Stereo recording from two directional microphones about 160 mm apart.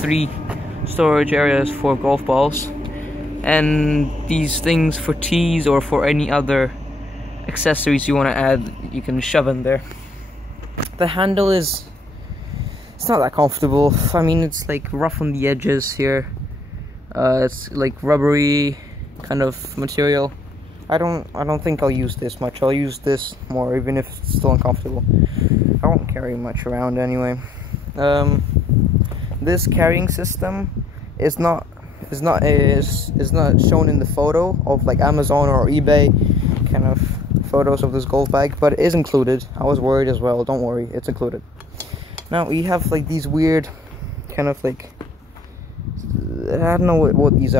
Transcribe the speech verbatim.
three storage areas for golf balls, and these things for tees or for any other accessories you want to add, you can shove in there. The handle is, it's not that comfortable. I mean, it's like rough on the edges here. Uh, it's like rubbery kind of material. I don't I don't think I'll use this much. I'll use this more, even if it's still uncomfortable. I won't carry much around anyway. Um, this carrying system is not is not is is not shown in the photo of like Amazon or eBay kind of photos of this golf bag, but it is included. I was worried as well. Don't worry, it's included. Now we have like these weird kind of like, I don't know what, what these are.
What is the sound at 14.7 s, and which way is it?
Speech, 10° right (ahead or behind).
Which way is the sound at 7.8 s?
5° left (ahead or behind).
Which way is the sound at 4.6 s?
Centre (ahead or behind).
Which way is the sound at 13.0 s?
20° right (ahead or behind).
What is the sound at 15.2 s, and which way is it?
Speech, 15° right (ahead or behind).